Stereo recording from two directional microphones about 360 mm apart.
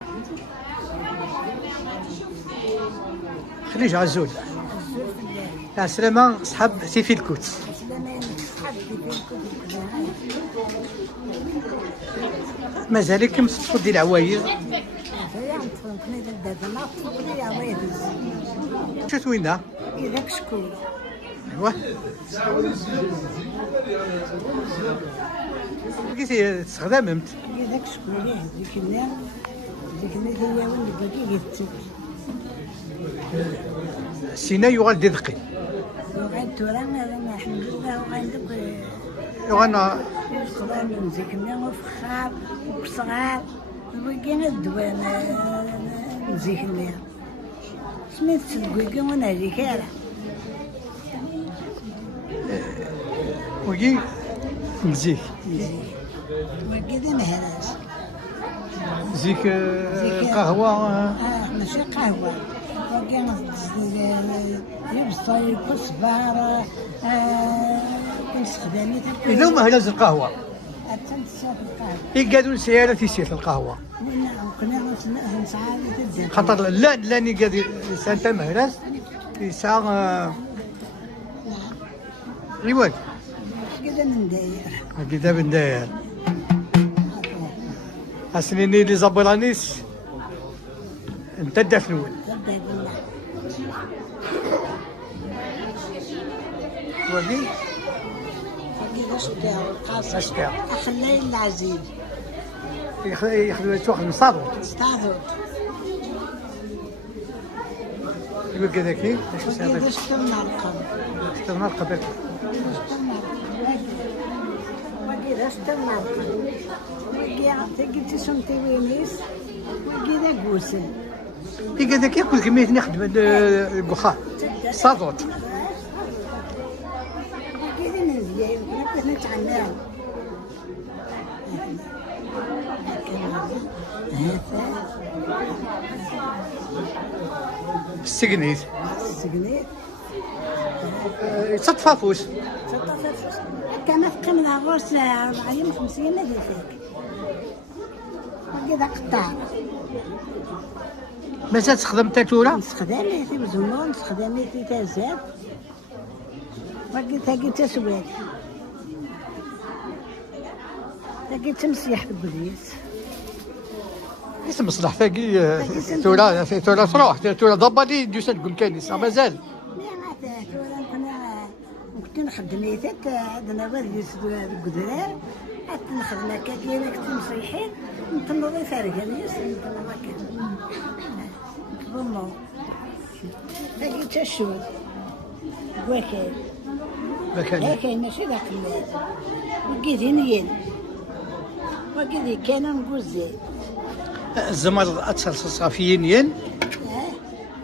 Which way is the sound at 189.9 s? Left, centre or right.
Centre.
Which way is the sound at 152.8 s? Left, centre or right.
Centre.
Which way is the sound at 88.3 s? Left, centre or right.
Centre.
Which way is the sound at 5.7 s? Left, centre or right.
Centre.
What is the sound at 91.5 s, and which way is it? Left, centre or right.
A man's voice, centre.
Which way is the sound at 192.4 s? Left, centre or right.
Centre.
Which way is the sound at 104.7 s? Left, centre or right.
Centre.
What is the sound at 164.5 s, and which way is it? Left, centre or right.
Speech, centre.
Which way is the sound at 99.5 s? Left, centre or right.
Centre.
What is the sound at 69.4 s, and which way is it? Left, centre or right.
Speech, centre.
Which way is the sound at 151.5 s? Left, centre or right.
Centre.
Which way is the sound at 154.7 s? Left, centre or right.
Centre.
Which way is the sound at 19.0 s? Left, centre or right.
Centre.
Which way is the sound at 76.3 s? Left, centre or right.
Centre.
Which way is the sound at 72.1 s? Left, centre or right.
Centre.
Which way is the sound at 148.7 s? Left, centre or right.
Centre.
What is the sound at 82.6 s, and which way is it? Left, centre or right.
Speech, centre.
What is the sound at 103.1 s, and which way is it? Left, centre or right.
A man's voice, centre.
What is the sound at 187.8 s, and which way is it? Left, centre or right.
Speech, centre.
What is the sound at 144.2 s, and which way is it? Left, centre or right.
A woman's voice, centre.